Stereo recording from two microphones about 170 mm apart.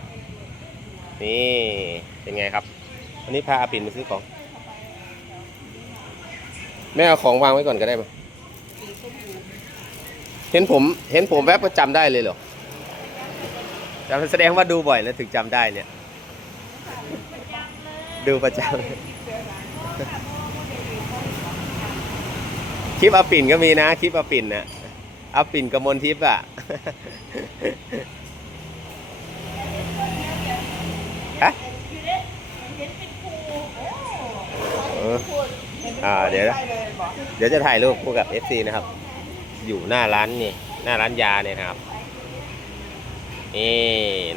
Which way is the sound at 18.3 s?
20° right (ahead or behind).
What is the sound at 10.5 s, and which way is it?
Speech, 20° right (ahead or behind).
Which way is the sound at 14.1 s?
10° right (ahead or behind).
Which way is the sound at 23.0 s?
20° right (ahead or behind).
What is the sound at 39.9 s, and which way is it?
Speech, 5° right (ahead or behind).